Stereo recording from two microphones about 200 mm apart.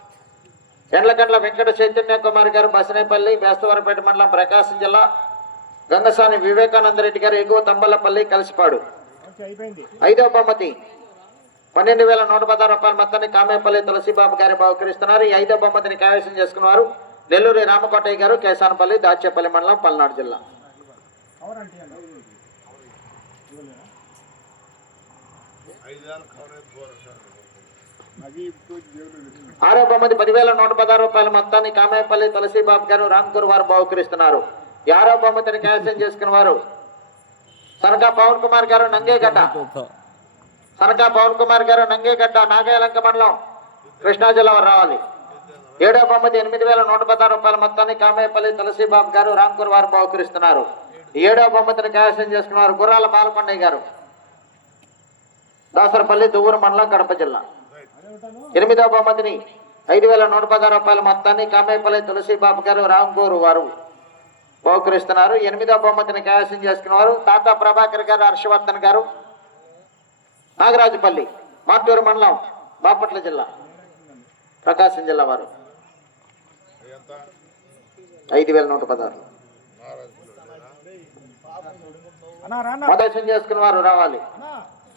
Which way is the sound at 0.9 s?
55° left (ahead or behind).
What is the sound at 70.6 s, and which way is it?
A man's voice, 60° left (ahead or behind).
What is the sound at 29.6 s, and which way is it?
A man's voice, 55° left (ahead or behind).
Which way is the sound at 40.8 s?
60° left (ahead or behind).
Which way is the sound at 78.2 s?
55° left (ahead or behind).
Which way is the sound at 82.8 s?
50° left (ahead or behind).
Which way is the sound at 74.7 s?
60° left (ahead or behind).